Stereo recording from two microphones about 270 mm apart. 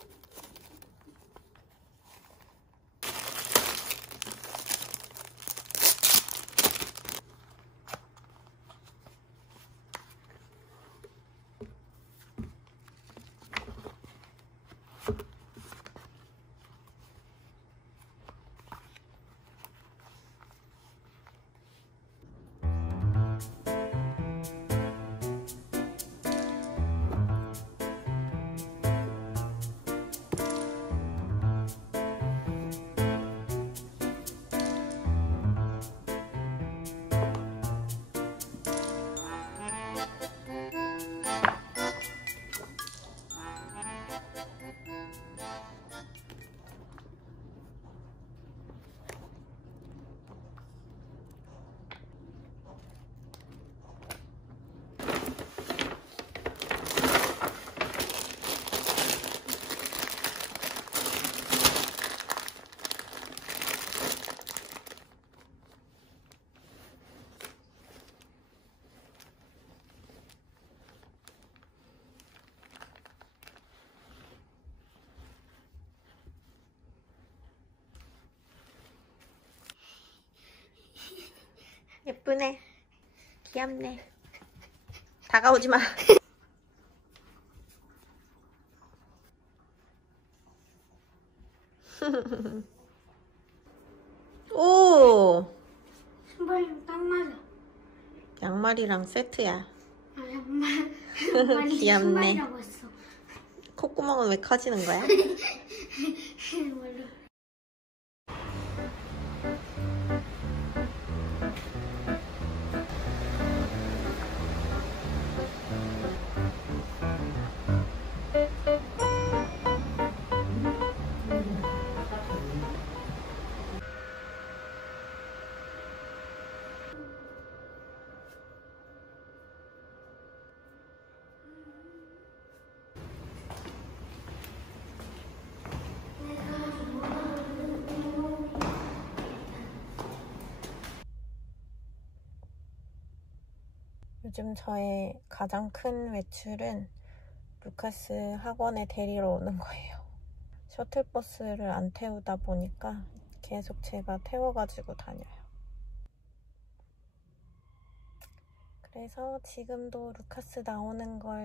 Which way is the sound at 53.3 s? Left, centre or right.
Centre.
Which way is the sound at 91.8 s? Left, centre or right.
Centre.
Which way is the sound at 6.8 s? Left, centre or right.
Centre.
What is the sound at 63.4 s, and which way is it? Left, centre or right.
Crumpling, centre.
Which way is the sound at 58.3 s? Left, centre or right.
Right.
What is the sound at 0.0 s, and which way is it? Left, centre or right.
Pigeon, centre.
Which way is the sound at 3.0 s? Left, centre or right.
Centre.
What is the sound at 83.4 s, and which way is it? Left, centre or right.
A woman's voice, centre.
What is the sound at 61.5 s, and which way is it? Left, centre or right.
Crumpling, right.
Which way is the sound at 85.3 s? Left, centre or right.
Centre.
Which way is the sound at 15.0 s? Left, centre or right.
Centre.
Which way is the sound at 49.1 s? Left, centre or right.
Centre.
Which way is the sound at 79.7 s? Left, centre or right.
Centre.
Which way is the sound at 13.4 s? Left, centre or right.
Centre.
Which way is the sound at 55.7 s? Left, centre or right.
Centre.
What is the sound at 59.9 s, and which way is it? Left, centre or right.
Crumpling, centre.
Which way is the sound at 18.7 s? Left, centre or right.
Centre.